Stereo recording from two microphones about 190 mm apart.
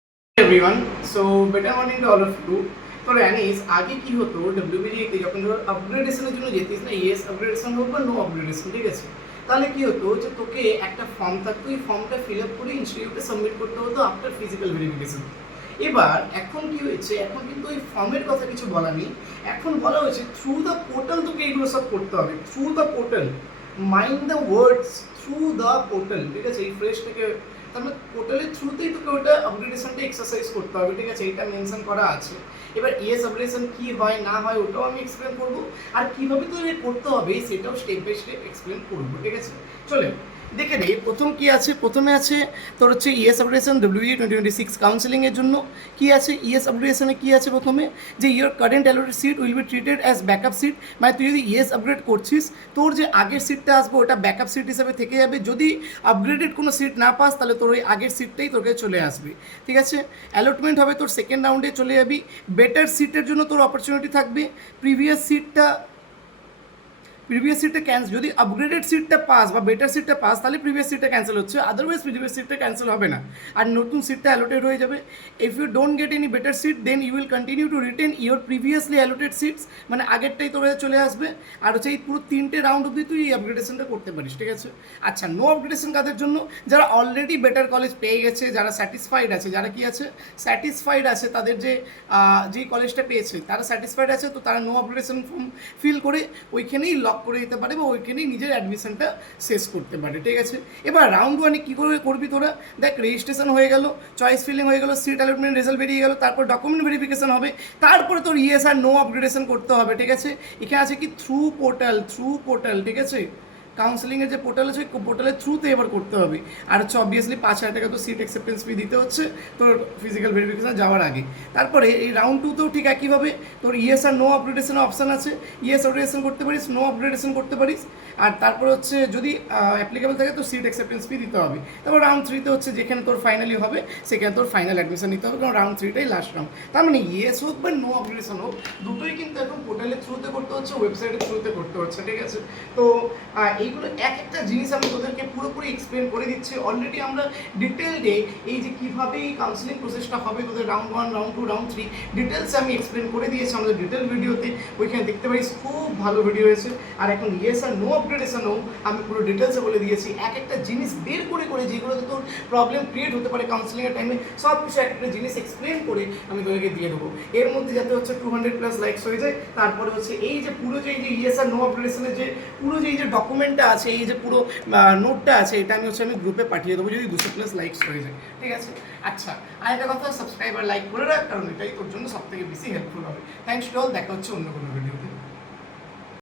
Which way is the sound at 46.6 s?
70° right (ahead or behind).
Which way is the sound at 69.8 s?
70° right (ahead or behind).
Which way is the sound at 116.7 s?
70° right (ahead or behind).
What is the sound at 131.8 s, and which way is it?
A woman's voice, 65° right (ahead or behind).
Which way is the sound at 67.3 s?
70° right (ahead or behind).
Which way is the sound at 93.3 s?
65° right (ahead or behind).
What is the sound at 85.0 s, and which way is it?
A woman's voice, 65° right (ahead or behind).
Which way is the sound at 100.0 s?
55° right (ahead or behind).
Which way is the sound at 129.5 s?
55° right (ahead or behind).